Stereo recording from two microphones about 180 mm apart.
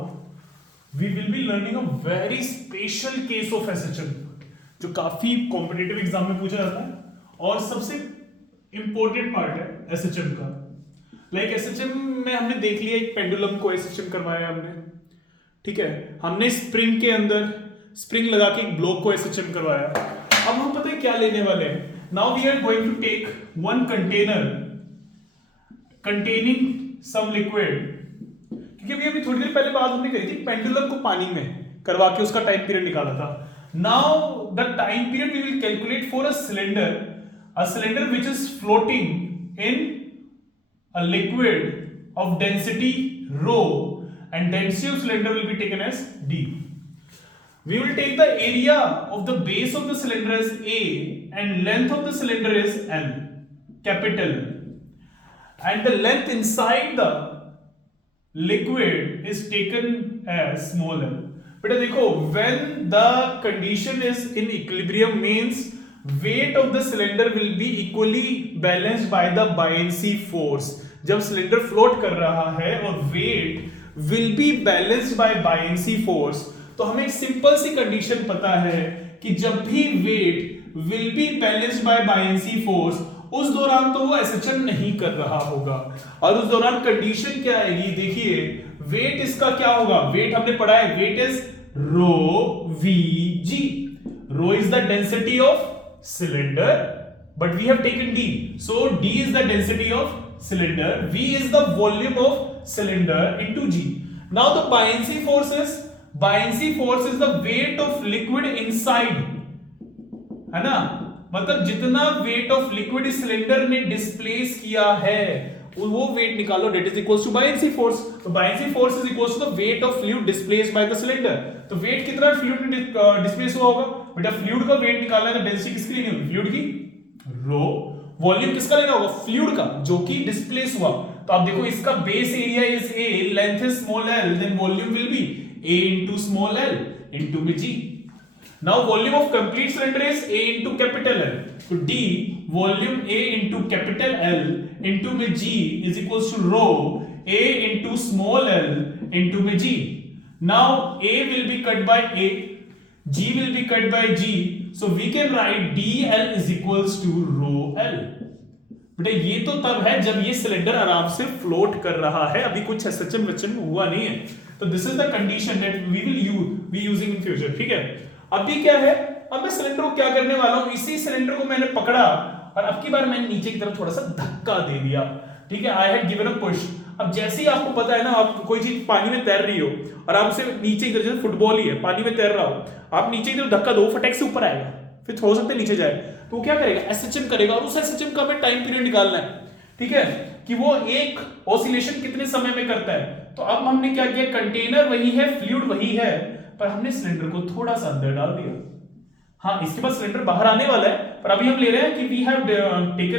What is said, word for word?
we will be learning a very special case of S H M जो काफी competitive exam में पूछा जाता है और सबसे इंपॉर्टेंट पार्ट है S H M का। Like like S H M में हमने देख लिया एक पेंडुलम को S H M करवाया हमने, ठीक है। हमने स्प्रिंग के अंदर स्प्रिंग लगा के एक ब्लॉक को S H M करवाया। अब हम पता है क्या लेने वाले हैं। Now we are going to take one container containing some liquid, क्योंकि अभी थोड़ी देर पहले बात हमने करी थी पेंडुलम को पानी में करवा के उसका टाइम पीरियड निकाला था। Now the time period we will calculate for a cylinder a cylinder which is floating in a liquid of density rho and density of cylinder will be taken as D. We will take the area of the base of the cylinder as A and length of the cylinder is L, capital, and the length inside the liquid is taken as small l. But देखो, when the condition is in equilibrium means weight of the cylinder will be equally balanced by the buoyancy force. जब cylinder float कर रहा है और weight will be balanced by buoyancy force, तो हमें एक simple सी condition पता है कि जब भी weight will be balanced by buoyancy force उस दौरान तो वो S H M नहीं कर रहा होगा। और उस दौरान कंडीशन क्या आएगी, देखिए weight इसका क्या होगा, weight हमने पढ़ा है weight is rho V G, rho is the density of cylinder but we have taken D, so D is the density of cylinder, V is the volume of cylinder into G. Now the buoyancy force is buoyancy force is the weight of liquid inside, है ना, मतलब जितना weight of liquid इस cylinder ने displace किया है वो weight निकालो, that is equals to buoyancy force. तो buoyancy force is equals to the weight of fluid displaced by the cylinder. तो weight कितना fluid में displace हुआ होगा, बेटा fluid का weight निकालना है तो density किसकी लेनी होगी, fluid की, rho, वॉल्यूम किसका लेना होगा, फ्लूइड का जो कि डिस्प्लेस हुआ। तो आप देखो इसका base area is A, length is small l, then volume will be A into small l into G. Now volume of complete cylinder is A into capital L. So D volume A into capital L into G is equals to rho A into small l into G. Now A will be cut by A, G will be cut by G. So we can write D L is equals to rho L. बेटा ये तो तब है जब ये cylinder आराम से float कर रहा है, अभी कुछ S H M विचन हुआ नहीं है। तो this is the condition that we will use be using in future, ठीक है। अभी क्या है, अब मैं सिलेंडर को क्या करने वाला हूं, इसी सिलेंडर को मैंने पकड़ा और अब की बार मैंने नीचे की तरफ थोड़ा सा धक्का दे दिया, ठीक है। I had given a push. अब जैसे ही आपको पता है ना, आप कोई चीज पानी में तैर रही हो और आप उसे नीचे की तरफ, जैसे फुटबॉल ही है पानी में तैर रहा हो, आप नीचे की तरफ धक्का दो, फटक से ऊपर आएगा, फिर हो सकता है नीचे जाए, तो वो क्या करेगा, S H M करेगा। और उस S H M का हमें टाइम पीरियड निकालना है, ठीक है, कि वो एक ऑसिलेशन कितने समय में करता है। तो अब हमने क्या किया, कंटेनर वही है, फ्लूइड वही है, पर हमने सिलेंडर को थोड़ा सा अंदर डाल दिया। हाँ, इसके बाद सिलेंडर बाहर आने वाला है, पर अभी हम ले रहे हैं कि वी हैव टेकन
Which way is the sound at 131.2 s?
10° left (ahead or behind).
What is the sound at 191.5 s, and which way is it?
A man's voice, 15° left (ahead or behind).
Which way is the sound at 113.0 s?
10° left (ahead or behind).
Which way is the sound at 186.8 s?
30° left (ahead or behind).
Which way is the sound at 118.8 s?
30° left (ahead or behind).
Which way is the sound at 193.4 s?
5° left (ahead or behind).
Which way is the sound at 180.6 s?
10° left (ahead or behind).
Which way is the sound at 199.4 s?
15° left (ahead or behind).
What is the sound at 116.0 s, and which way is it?
Speech, 25° left (ahead or behind).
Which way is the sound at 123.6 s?
15° left (ahead or behind).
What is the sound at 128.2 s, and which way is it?
Speech, 30° left (ahead or behind).